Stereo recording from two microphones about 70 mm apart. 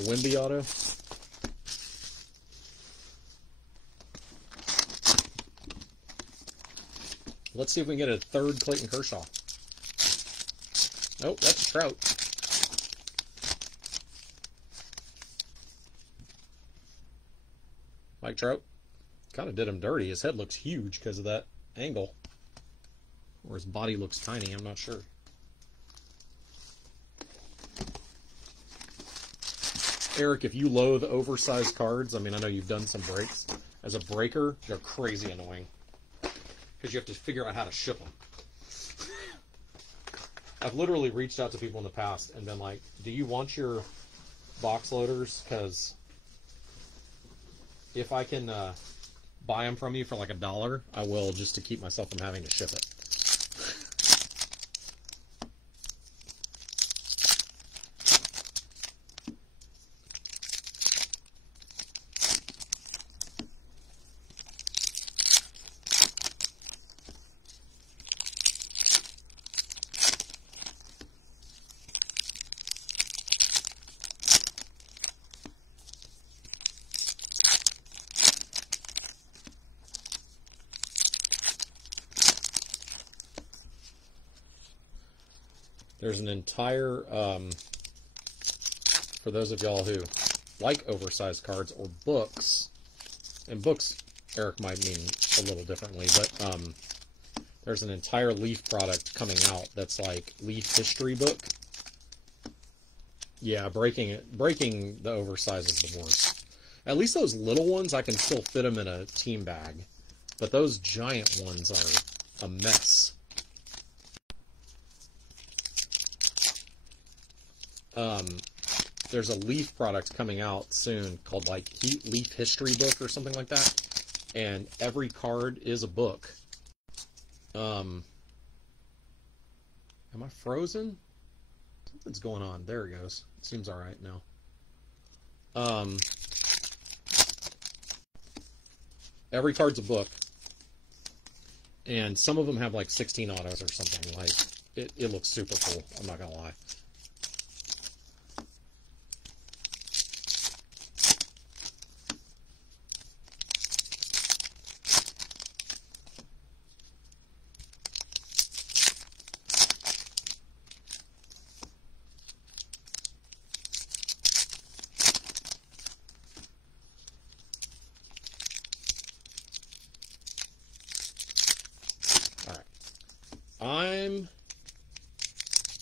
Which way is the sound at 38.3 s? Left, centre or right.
Centre.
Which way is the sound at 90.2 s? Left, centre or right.
Centre.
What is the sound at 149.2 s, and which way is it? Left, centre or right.
Crumpling, centre.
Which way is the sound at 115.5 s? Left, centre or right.
Right.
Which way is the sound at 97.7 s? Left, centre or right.
Centre.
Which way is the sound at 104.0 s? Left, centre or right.
Right.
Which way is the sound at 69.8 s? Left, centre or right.
Centre.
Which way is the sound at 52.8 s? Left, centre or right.
Centre.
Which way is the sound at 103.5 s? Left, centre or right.
Centre.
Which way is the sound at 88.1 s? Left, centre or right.
Right.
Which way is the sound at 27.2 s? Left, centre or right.
Centre.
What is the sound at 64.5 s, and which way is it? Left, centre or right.
Crunch, centre.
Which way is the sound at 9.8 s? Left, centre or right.
Centre.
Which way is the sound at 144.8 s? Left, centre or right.
Centre.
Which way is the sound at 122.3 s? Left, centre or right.
Centre.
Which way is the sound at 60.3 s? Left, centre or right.
Centre.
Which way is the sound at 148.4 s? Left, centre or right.
Centre.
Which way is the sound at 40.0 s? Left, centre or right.
Left.